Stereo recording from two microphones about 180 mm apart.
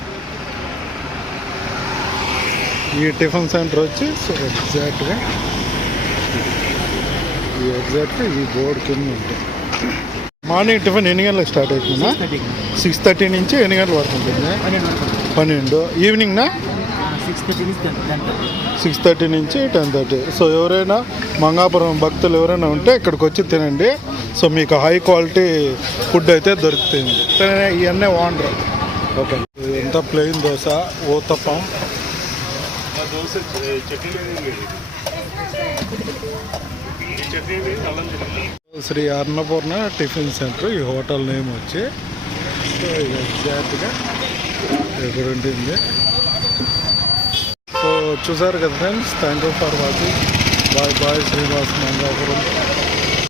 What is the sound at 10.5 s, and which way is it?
Speech, centre (ahead or behind).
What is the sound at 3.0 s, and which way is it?
Speech, centre (ahead or behind).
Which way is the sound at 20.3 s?
25° right (ahead or behind).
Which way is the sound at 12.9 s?
15° right (ahead or behind).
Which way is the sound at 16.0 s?
10° right (ahead or behind).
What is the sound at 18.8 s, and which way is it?
Speech, 20° right (ahead or behind).